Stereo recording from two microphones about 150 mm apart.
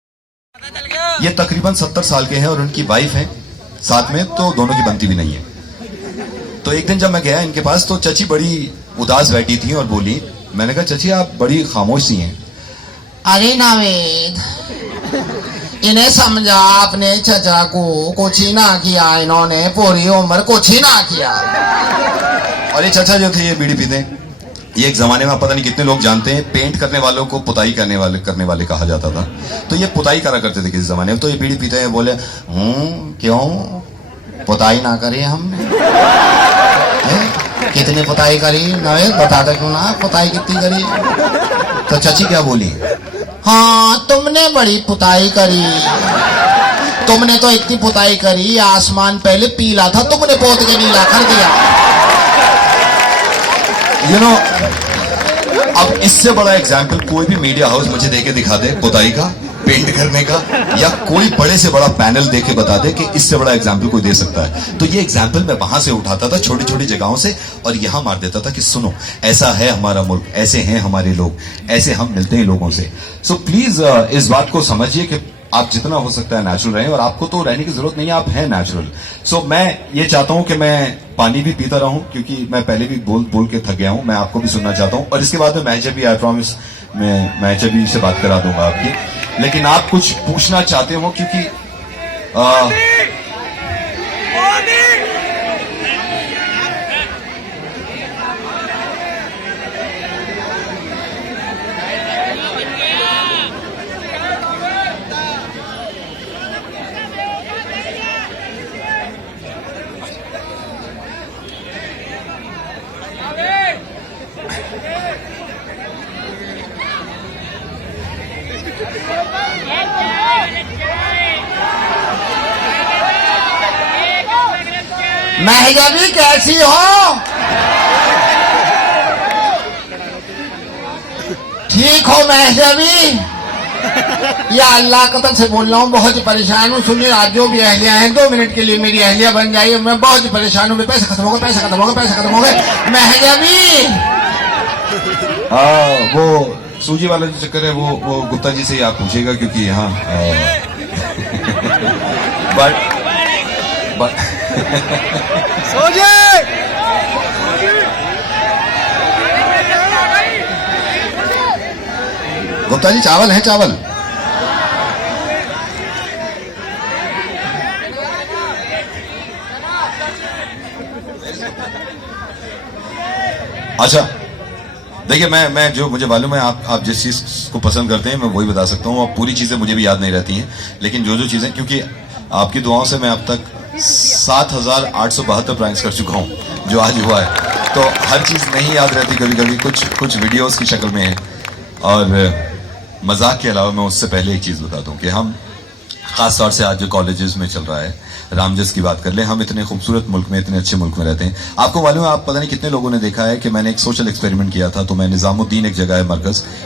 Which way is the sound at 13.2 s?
30° right (ahead or behind).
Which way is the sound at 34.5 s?
30° right (ahead or behind).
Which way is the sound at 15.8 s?
30° right (ahead or behind).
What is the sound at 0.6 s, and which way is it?
Speech, 35° left (ahead or behind).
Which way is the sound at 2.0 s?
30° right (ahead or behind).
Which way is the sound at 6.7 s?
30° right (ahead or behind).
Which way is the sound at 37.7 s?
25° right (ahead or behind).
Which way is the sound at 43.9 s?
30° right (ahead or behind).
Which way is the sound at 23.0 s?
30° right (ahead or behind).